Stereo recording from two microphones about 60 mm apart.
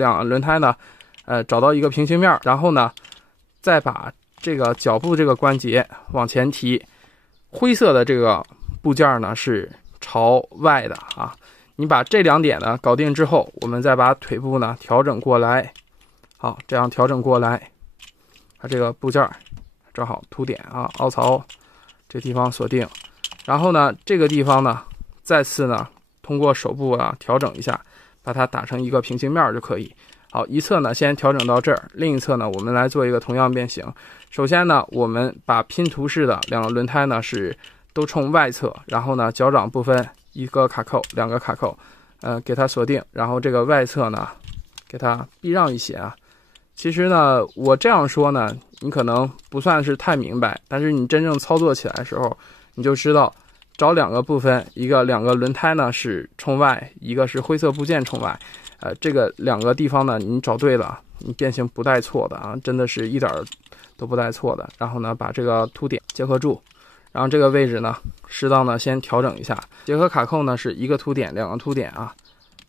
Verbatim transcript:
这样轮胎呢，呃，找到一个平行面，然后呢，再把这个脚部这个关节往前提，灰色的这个部件呢是朝外的啊。你把这两点呢搞定之后，我们再把腿部呢调整过来，好，这样调整过来，把这个部件正好凸点啊，凹槽这地方锁定，然后呢，这个地方呢，再次呢通过手部啊调整一下，把它打成一个平行面就可以。好，一侧呢先调整到这儿，另一侧呢我们来做一个同样变形。首先呢，我们把拼图式的两个轮胎呢是都冲外侧，然后呢脚掌部分一个卡扣，两个卡扣，呃给它锁定，然后这个外侧呢给它避让一些啊。其实呢，我这样说呢，你可能不算是太明白，但是你真正操作起来的时候，你就知道找两个部分，一个两个轮胎呢是冲外，一个是灰色部件冲外。呃，这个两个地方呢，你找对了，你变形不带错的啊，真的是一点都不带错的。然后呢，把这个凸点结合住，然后这个位置呢，适当的先调整一下。结合卡扣呢是一个凸点，两个凸点啊，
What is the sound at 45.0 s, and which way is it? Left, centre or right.
Speech, left.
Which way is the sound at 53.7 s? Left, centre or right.
Left.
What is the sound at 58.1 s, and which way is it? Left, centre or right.
Speech, left.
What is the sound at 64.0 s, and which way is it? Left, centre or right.
Speech, left.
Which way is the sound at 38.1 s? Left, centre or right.
Left.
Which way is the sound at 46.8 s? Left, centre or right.
Left.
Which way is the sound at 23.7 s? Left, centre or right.
Centre.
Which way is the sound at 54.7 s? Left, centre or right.
Left.